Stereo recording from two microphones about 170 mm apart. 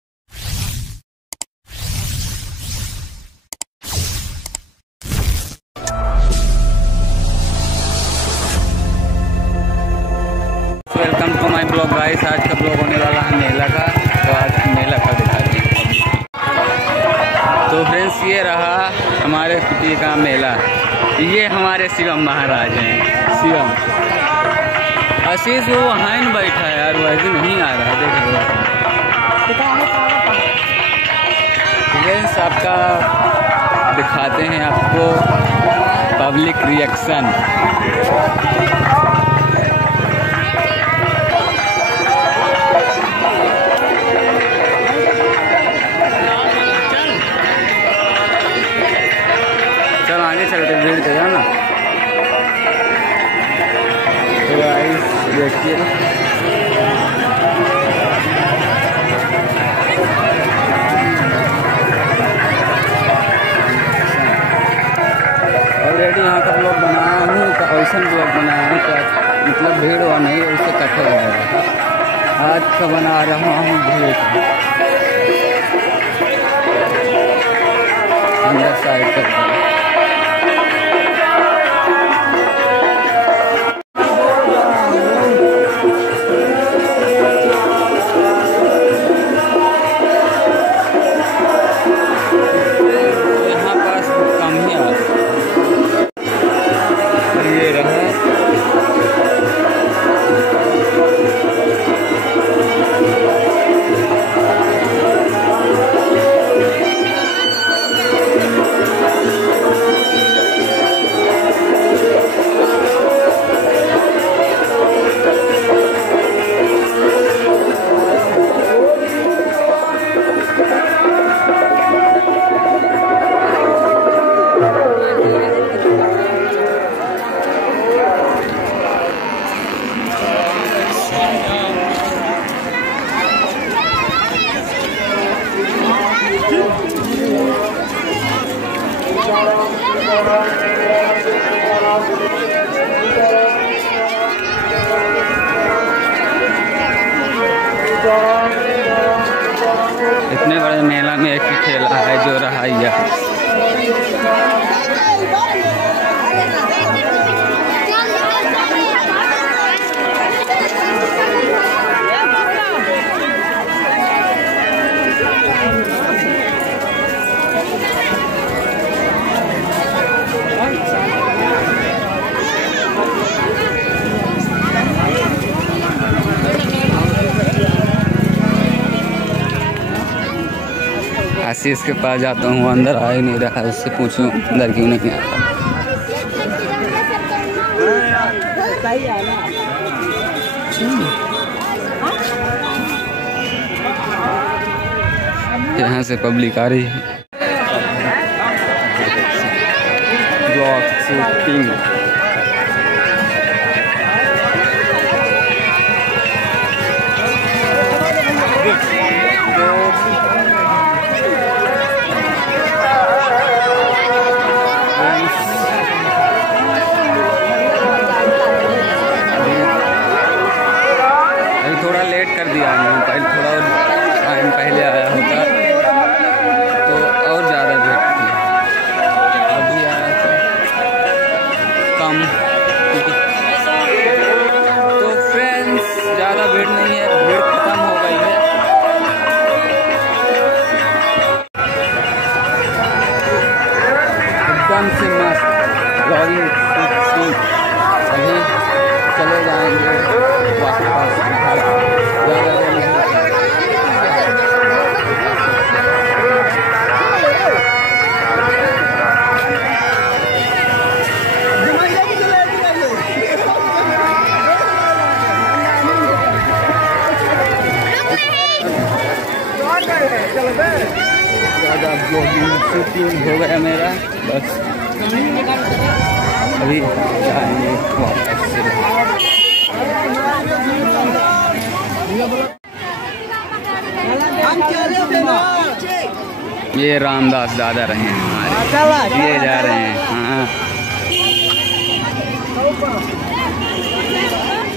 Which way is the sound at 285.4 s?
90° left.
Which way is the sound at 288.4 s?
5° left (ahead or behind).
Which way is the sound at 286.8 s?
15° left (ahead or behind).